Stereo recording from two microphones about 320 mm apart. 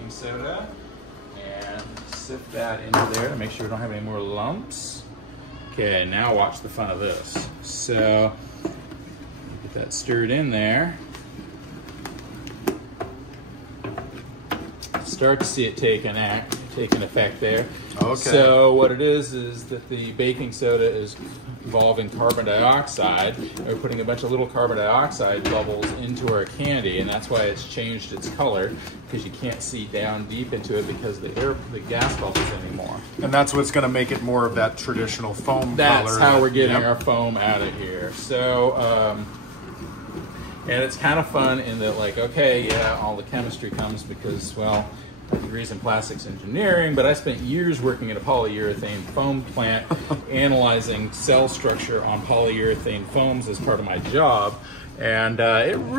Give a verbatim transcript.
soda and sift that into there to make sure we don't have any more lumps. Okay, now watch the fun of this. So get that stirred in there. Start to see it take an act, take an effect there. Okay. So what it is is that the baking soda is involving carbon dioxide. We're putting a bunch of little carbon dioxide bubbles into our candy, and that's why it's changed its color, because you can't see down deep into it because of the air, the gas bubbles anymore. And that's what's going to make it more of that traditional foam that's color. That's how we're getting yep. our foam out of here. So. Um, And it's kind of fun in that, like, okay, yeah, all the chemistry comes because, well, I have degrees in plastics engineering, but I spent years working at a polyurethane foam plant analyzing cell structure on polyurethane foams as part of my job. And uh, it really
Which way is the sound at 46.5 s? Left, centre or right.
Centre.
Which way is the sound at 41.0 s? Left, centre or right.
Centre.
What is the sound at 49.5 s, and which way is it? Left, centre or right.
Speech, centre.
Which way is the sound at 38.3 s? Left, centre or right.
Centre.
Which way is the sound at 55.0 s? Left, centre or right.
Centre.